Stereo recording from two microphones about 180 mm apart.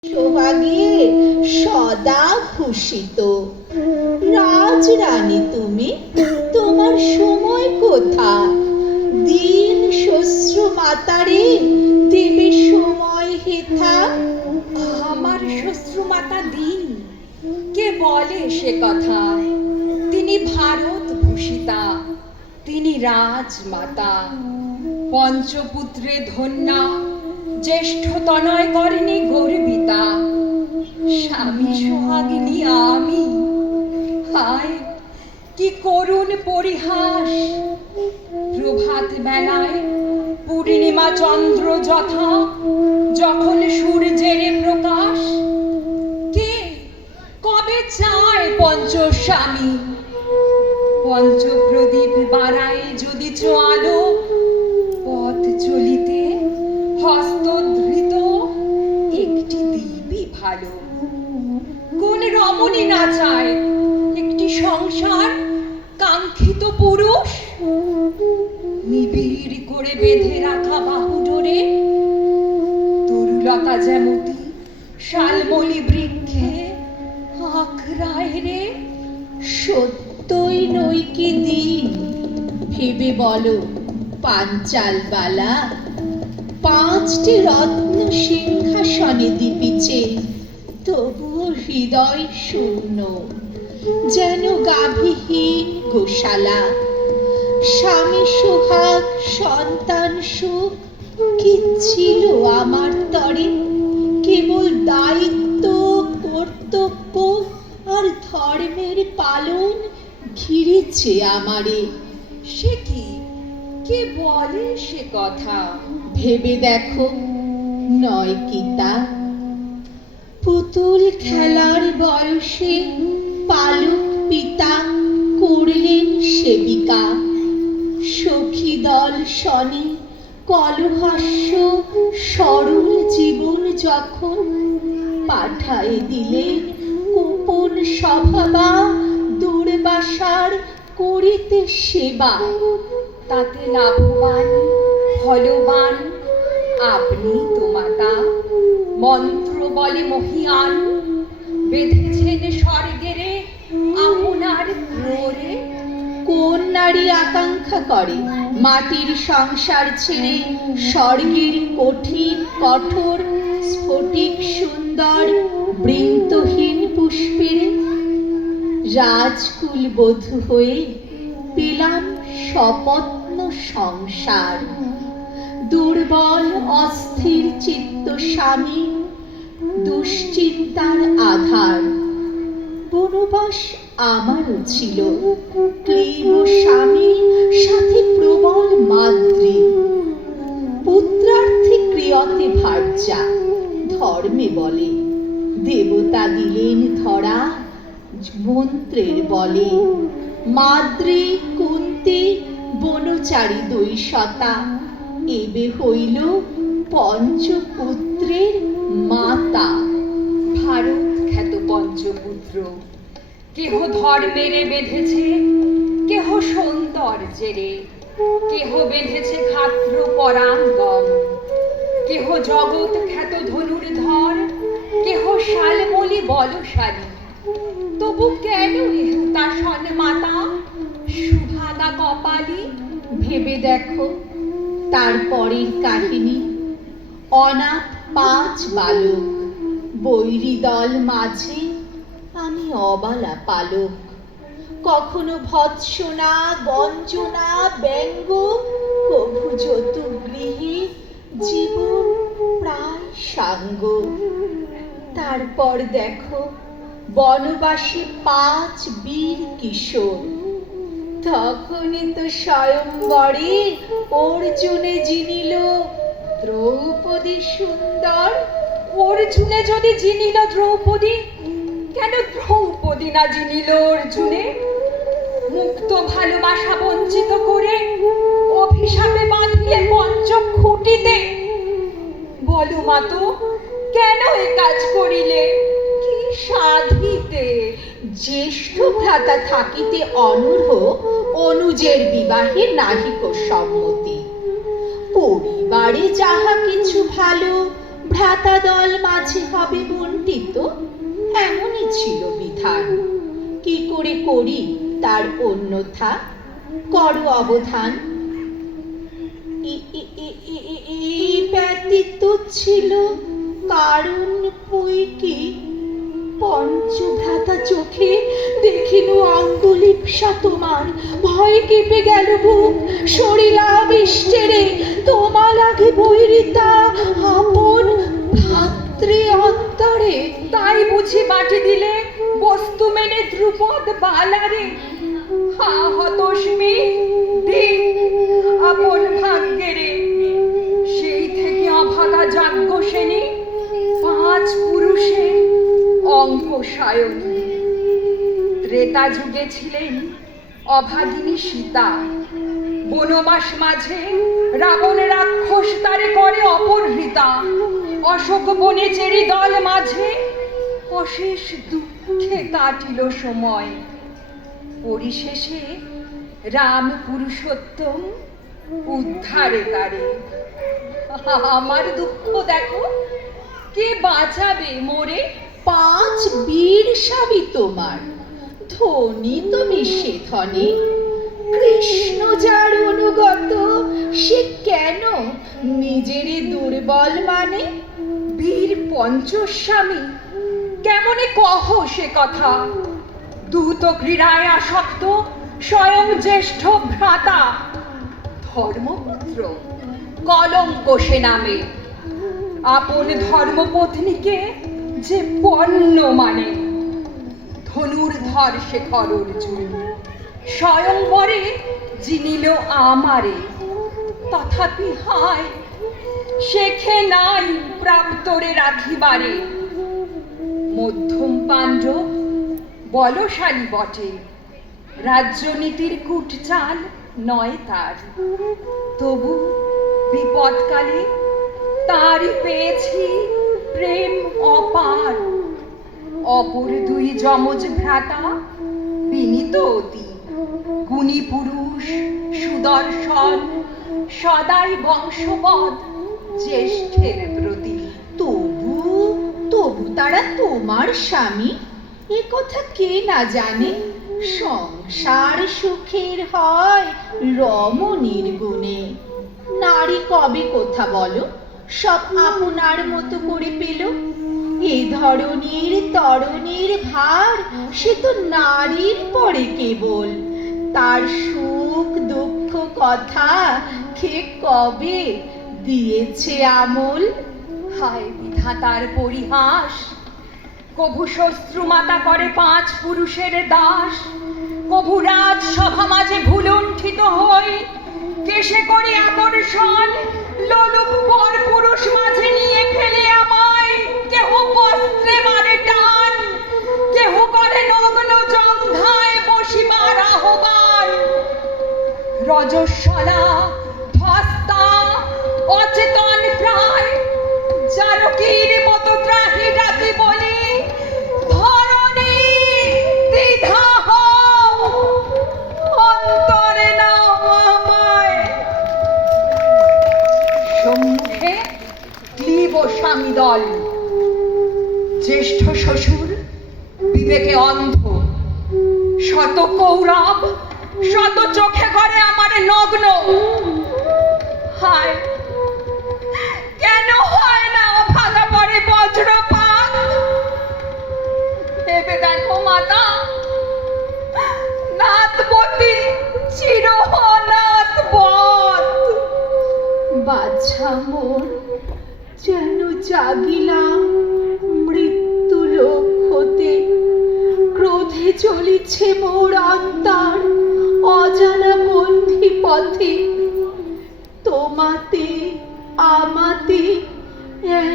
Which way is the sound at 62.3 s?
50° right (ahead or behind).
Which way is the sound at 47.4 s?
55° right (ahead or behind).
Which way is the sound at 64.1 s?
50° right (ahead or behind).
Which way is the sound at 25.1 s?
50° right (ahead or behind).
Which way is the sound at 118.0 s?
50° right (ahead or behind).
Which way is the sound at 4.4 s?
45° right (ahead or behind).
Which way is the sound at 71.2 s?
50° right (ahead or behind).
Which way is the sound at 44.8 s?
50° right (ahead or behind).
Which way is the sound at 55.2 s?
55° right (ahead or behind).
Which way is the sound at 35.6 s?
50° right (ahead or behind).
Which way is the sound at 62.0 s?
50° right (ahead or behind).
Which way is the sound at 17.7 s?
50° right (ahead or behind).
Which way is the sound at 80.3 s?
55° right (ahead or behind).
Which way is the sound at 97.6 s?
55° right (ahead or behind).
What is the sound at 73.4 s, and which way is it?
A woman's voice, 50° right (ahead or behind).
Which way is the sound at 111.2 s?
45° right (ahead or behind).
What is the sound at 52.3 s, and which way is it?
Speech, 55° right (ahead or behind).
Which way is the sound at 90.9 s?
55° right (ahead or behind).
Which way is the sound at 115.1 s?
50° right (ahead or behind).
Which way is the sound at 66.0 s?
55° right (ahead or behind).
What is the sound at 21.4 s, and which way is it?
Child singing, 50° right (ahead or behind).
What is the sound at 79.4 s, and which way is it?
A woman's voice, 50° right (ahead or behind).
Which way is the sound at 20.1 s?
50° right (ahead or behind).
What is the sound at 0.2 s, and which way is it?
Child singing, 45° right (ahead or behind).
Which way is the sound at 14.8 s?
50° right (ahead or behind).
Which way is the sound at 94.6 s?
50° right (ahead or behind).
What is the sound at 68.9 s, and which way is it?
Music, 55° right (ahead or behind).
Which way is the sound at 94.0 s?
50° right (ahead or behind).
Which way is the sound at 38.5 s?
50° right (ahead or behind).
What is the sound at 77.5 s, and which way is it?
Female singing, 50° right (ahead or behind).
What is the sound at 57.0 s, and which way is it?
Child singing, 50° right (ahead or behind).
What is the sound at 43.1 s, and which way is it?
A woman's voice, 50° right (ahead or behind).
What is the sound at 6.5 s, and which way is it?
Child singing, 45° right (ahead or behind).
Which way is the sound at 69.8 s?
50° right (ahead or behind).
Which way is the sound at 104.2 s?
50° right (ahead or behind).